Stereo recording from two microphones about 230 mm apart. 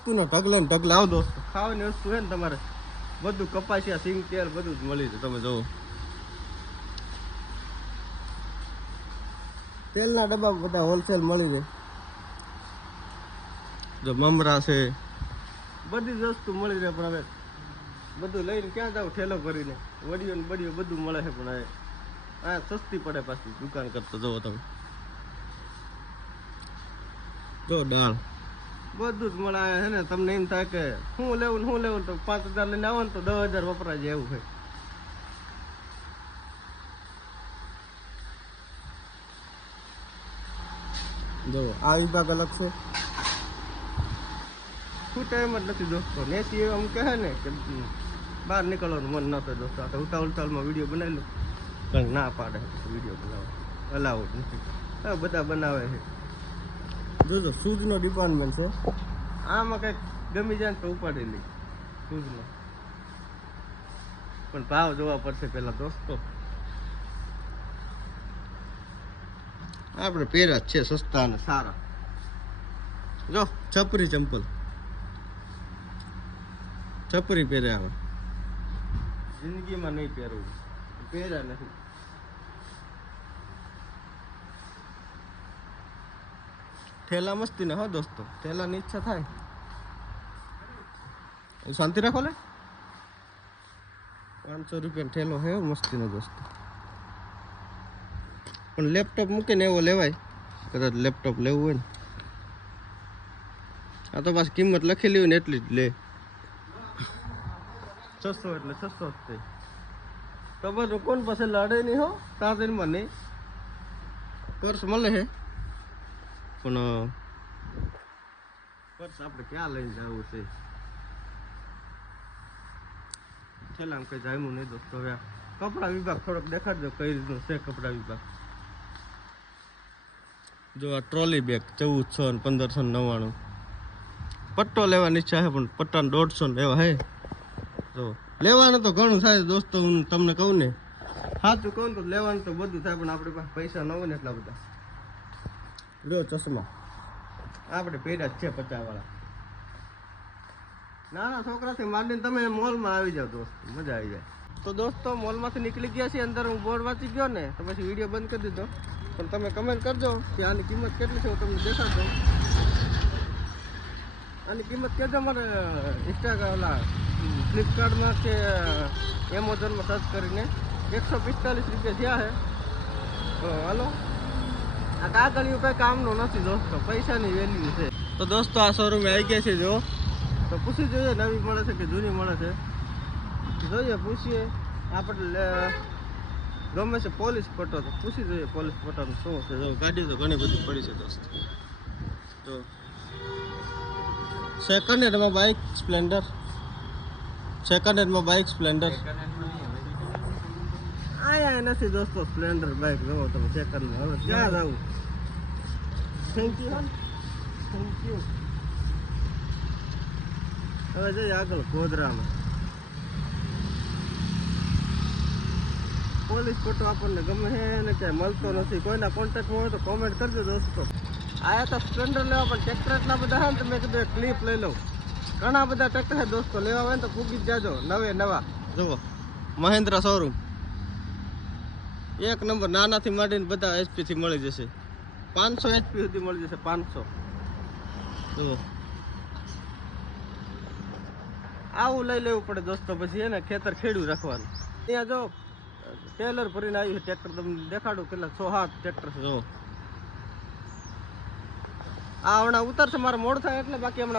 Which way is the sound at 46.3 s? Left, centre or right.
Centre.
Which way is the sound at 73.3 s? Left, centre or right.
Centre.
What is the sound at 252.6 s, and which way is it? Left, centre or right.
Speech, right.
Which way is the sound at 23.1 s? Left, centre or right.
Centre.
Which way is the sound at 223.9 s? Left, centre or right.
Centre.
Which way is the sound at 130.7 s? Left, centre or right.
Right.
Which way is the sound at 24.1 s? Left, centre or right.
Right.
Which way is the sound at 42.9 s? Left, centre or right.
Centre.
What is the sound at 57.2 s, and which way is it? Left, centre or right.
Speech, centre.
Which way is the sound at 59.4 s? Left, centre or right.
Centre.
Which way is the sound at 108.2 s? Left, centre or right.
Centre.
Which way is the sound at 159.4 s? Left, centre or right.
Centre.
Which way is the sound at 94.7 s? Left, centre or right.
Centre.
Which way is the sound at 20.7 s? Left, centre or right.
Centre.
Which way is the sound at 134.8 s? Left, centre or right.
Centre.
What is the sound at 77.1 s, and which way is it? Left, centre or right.
Speech, right.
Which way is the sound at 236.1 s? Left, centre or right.
Centre.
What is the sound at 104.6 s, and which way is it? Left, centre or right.
Speech, right.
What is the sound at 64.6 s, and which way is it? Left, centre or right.
Speech, centre.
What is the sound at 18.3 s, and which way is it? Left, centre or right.
Speech, centre.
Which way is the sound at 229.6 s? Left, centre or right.
Centre.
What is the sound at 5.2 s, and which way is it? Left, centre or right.
Speech, centre.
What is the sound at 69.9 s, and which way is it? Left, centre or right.
Speech, centre.